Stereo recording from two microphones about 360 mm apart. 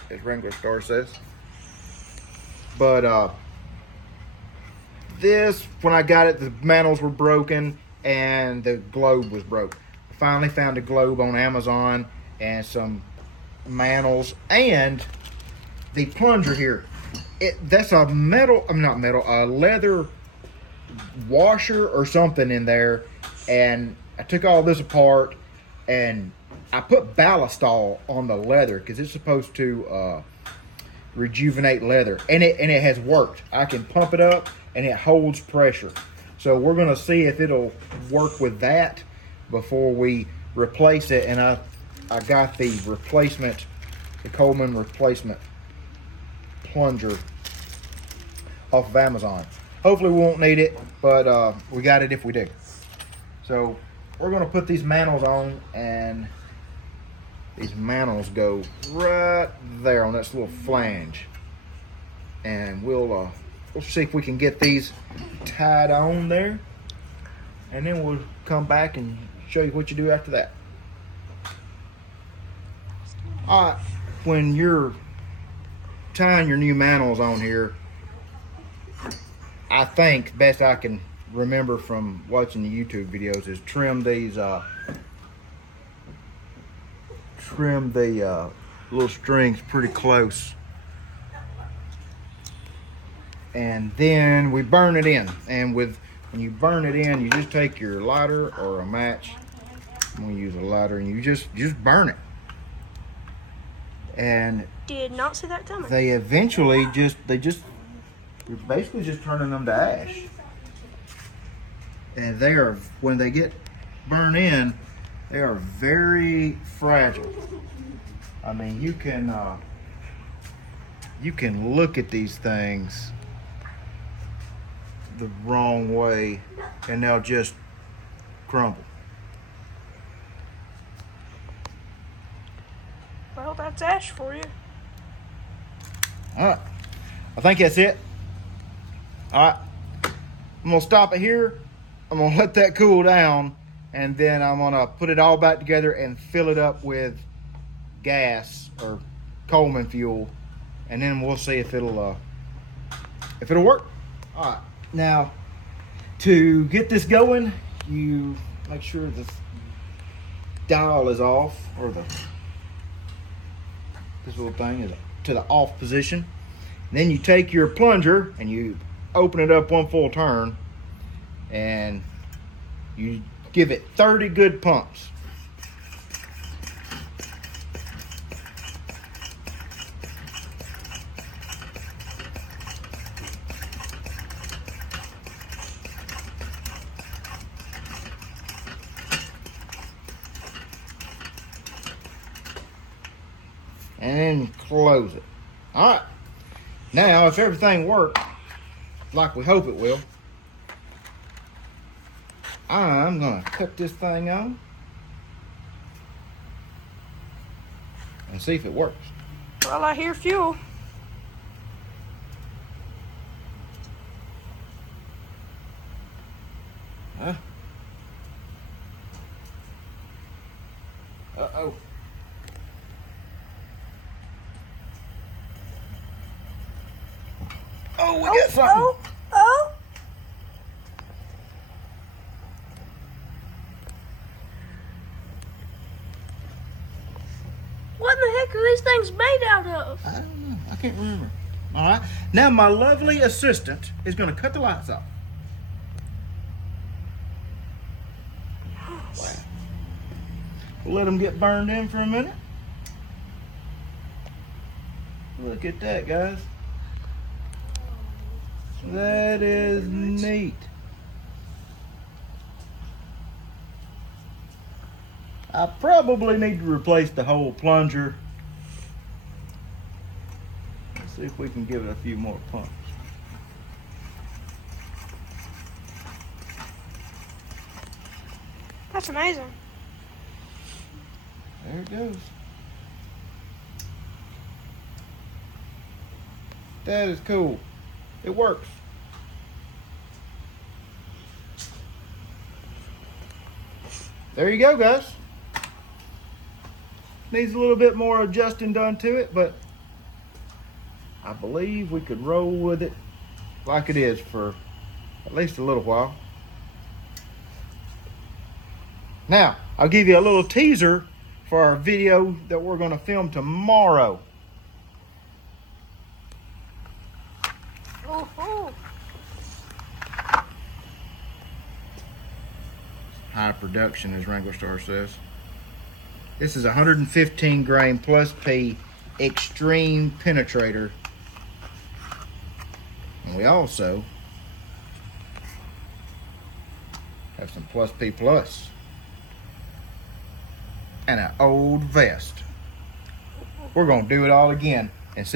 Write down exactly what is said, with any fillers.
as Wrangler Star says. But uh, this, when I got it, the mantles were broken and the globe was broke. I finally found a globe on Amazon and some mantles and the plunger here. It, that's a metal, I'm not metal, a leather washer or something in there. And I took all this apart and I put Ballistol on the leather because it's supposed to uh, rejuvenate leather, and it and it has worked. I can pump it up and it holds pressure. So we're gonna see if it'll work with that before we replace it. And I I got the replacement, the Coleman replacement plunger off of Amazon. Hopefully we won't need it, but uh, we got it if we do. So we're gonna put these mantles on, and these mantles go right there on this little flange, and we'll uh, we'll see if we can get these tied on there, and then we'll come back and show you what you do after that. All right, when you're tying your new mantles on here, I think best I can remember from watching the YouTube videos is trim these uh, trim the uh, little strings pretty close, and then we burn it in. And with when you burn it in, you just take your lighter or a match. I'm gonna use a lighter, and you just just burn it. And did not see that coming. They eventually just they just you're basically just turning them to ash. And they are, when they get burned in, they are very fragile. I mean, you can uh, you can look at these things the wrong way and they'll just crumble. Well, that's ash for you. All right, I think that's it. All right, I'm gonna stop it here. I'm gonna let that cool down, and then I'm gonna put it all back together and fill it up with gas or Coleman fuel, and then we'll see if it'll uh, if it'll work. All right, now to get this going, you make sure the dial is off, or the this little thing is to the off position. And then you take your plunger and you open it up one full turn, and you give it thirty good pumps. And then close it. All right. Now, if everything works like we hope it will, I'm gonna cut this thing on and see if it works. Well, I hear fuel. Huh? Uh-oh. Oh, we oh, got something. Oh, oh. What the heck are these things made out of? I don't know. I can't remember. All right. Now my lovely assistant is going to cut the lights off. Wow. We'll let them get burned in for a minute. Look at that, guys. That is neat. I probably need to replace the whole plunger. Let's see if we can give it a few more pumps. That's amazing. There it goes. That is cool. It works. There you go, guys. Needs a little bit more adjusting done to it, but I believe we could roll with it like it is for at least a little while. Now, I'll give you a little teaser for our video that we're going to film tomorrow. Oh, high production, as Wrangler Star says. This is one hundred fifteen grain plus P extreme penetrator. And we also have some plus P plus and an old vest. We're gonna do it all again.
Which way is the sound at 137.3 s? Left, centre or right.
Right.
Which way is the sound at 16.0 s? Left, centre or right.
Right.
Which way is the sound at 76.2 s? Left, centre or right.
Right.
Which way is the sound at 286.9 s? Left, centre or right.
Centre.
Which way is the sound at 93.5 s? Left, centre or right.
Right.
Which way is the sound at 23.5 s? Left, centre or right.
Right.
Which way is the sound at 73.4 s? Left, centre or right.
Right.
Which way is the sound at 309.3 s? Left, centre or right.
Right.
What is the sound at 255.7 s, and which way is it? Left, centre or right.
Speech, right.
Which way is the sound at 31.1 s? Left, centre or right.
Right.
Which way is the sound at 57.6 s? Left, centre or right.
Right.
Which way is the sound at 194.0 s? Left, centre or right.
Right.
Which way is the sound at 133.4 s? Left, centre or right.
Centre.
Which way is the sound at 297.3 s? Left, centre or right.
Right.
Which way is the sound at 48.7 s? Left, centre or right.
Right.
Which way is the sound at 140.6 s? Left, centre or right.
Right.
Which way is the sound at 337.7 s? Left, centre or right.
Right.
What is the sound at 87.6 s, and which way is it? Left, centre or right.
Speech, centre.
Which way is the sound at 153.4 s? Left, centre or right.
Right.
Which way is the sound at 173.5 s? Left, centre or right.
Centre.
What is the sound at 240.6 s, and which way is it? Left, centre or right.
A man's voice, right.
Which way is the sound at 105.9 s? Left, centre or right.
Centre.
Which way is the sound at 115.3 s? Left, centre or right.
Left.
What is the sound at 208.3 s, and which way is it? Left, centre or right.
Speech, right.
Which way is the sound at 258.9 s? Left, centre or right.
Centre.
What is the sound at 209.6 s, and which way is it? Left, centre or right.
Speech, centre.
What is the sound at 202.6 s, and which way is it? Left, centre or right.
Speech, right.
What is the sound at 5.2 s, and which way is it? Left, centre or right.
A man's voice, right.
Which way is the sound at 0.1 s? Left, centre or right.
Right.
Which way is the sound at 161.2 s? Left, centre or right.
Right.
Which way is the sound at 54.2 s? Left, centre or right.
Right.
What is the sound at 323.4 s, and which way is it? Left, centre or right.
Speech, right.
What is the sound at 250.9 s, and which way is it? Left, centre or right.
A man's voice, centre.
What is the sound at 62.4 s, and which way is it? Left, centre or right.
Speech, right.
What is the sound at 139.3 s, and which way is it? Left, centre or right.
Speech, right.